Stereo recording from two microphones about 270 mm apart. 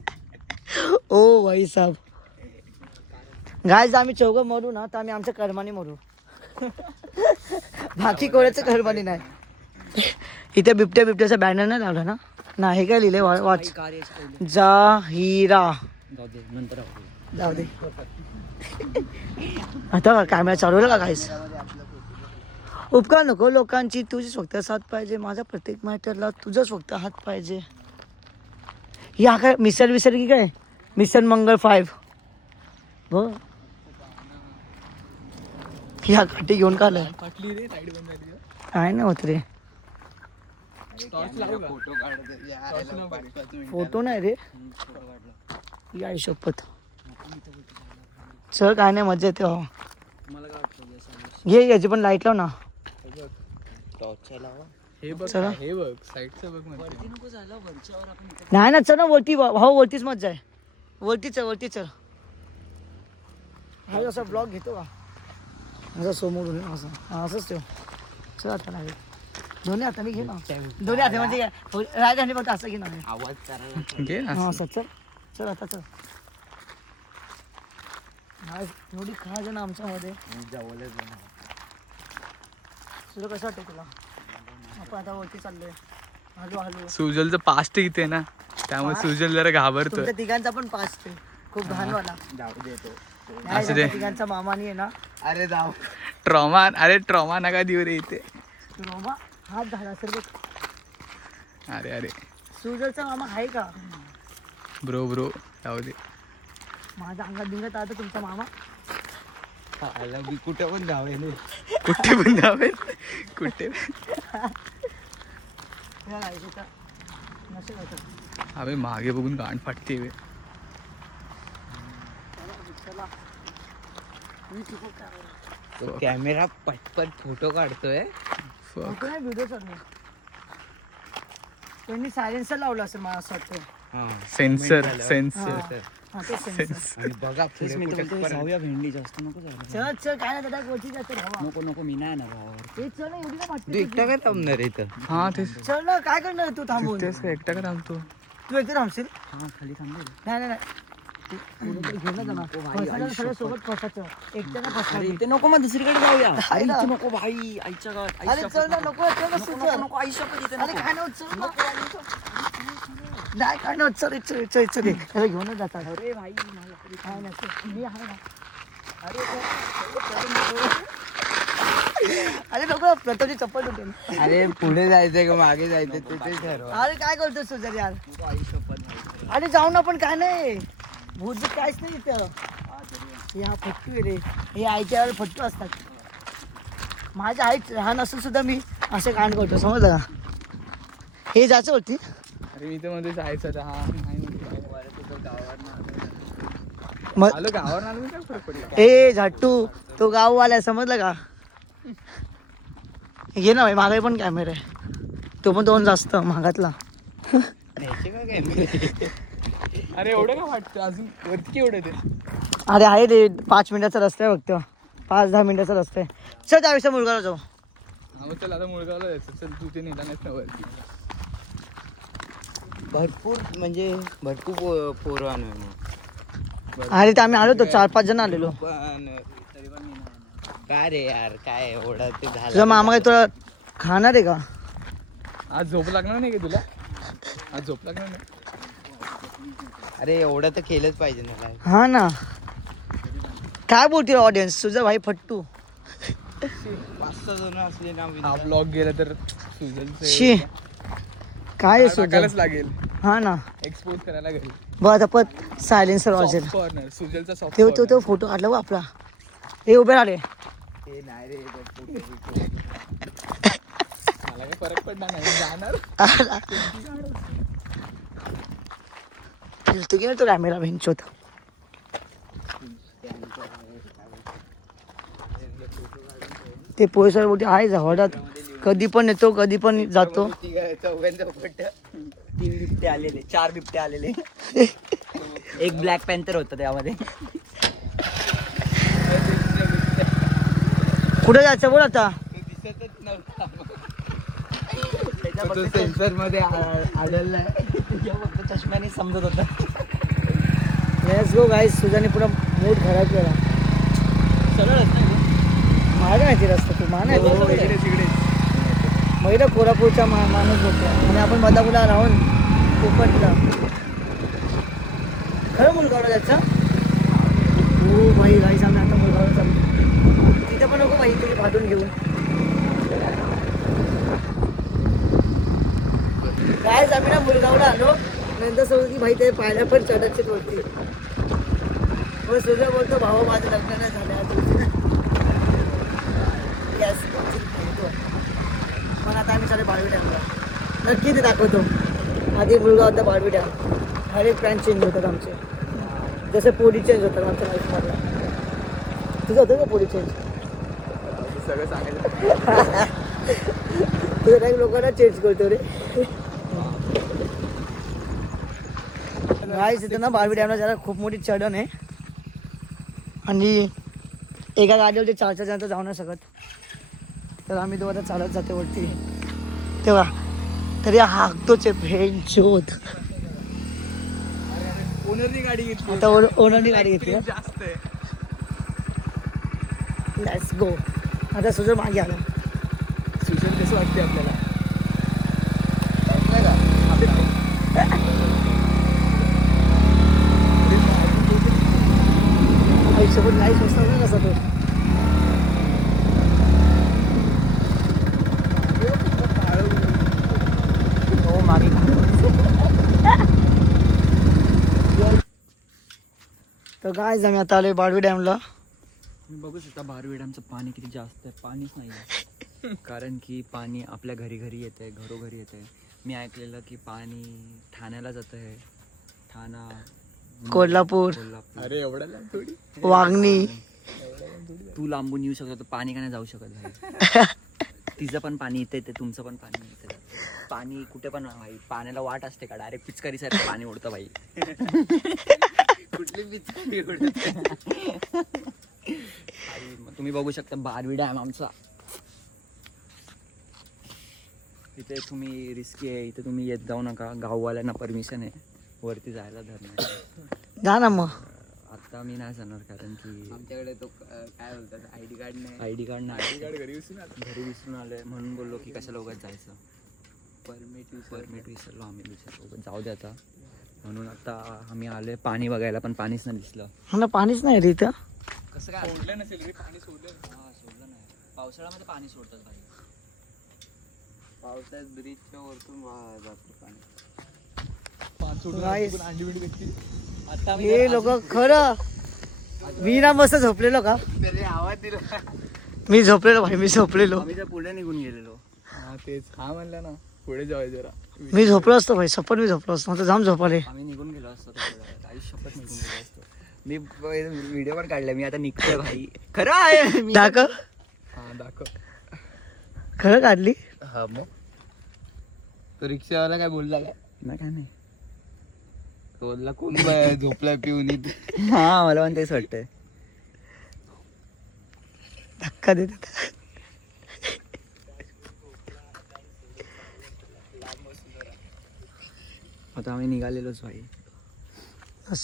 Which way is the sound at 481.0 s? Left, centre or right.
Centre.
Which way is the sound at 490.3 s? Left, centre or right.
Centre.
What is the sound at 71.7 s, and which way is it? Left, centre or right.
Speech, centre.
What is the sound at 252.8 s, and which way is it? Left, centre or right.
Speech, centre.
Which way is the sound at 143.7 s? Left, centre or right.
Right.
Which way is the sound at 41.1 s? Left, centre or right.
Left.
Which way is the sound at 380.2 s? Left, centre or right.
Centre.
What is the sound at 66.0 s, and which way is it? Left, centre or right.
Speech, centre.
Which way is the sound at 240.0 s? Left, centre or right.
Left.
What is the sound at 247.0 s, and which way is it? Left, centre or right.
Speech, left.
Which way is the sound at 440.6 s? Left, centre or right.
Centre.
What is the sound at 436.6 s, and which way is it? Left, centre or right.
Speech, centre.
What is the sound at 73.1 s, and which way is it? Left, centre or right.
Speech, centre.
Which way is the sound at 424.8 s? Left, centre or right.
Centre.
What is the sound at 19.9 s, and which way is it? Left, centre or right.
Speech, centre.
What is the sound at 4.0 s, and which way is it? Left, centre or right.
Speech, right.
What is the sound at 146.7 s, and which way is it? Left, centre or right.
Speech, centre.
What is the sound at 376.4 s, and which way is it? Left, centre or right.
Speech, left.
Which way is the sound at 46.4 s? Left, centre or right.
Centre.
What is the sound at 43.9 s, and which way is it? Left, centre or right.
Speech, centre.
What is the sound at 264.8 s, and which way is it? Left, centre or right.
Speech, centre.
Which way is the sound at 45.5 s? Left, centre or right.
Centre.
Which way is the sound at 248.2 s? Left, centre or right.
Right.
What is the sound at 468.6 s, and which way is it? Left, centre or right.
Speech, right.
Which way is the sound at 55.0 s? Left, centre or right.
Centre.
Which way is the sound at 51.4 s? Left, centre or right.
Centre.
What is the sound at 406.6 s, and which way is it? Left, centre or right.
Speech, centre.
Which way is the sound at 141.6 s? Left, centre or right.
Left.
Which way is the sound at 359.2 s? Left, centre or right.
Centre.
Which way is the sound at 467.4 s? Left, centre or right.
Centre.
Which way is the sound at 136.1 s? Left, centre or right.
Centre.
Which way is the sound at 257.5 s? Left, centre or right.
Centre.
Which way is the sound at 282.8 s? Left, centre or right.
Centre.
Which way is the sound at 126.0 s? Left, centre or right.
Right.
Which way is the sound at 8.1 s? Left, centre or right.
Centre.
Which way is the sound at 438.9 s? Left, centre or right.
Centre.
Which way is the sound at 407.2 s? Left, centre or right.
Right.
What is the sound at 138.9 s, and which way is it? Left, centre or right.
Speech, left.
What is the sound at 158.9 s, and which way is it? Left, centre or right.
Speech, centre.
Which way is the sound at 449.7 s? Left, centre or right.
Right.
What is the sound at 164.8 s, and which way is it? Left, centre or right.
Speech, centre.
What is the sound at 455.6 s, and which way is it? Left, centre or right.
Speech, right.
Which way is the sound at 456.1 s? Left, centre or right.
Centre.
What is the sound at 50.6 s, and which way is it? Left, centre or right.
Rowboat, left.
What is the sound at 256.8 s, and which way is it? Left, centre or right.
Speech, right.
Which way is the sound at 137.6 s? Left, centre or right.
Left.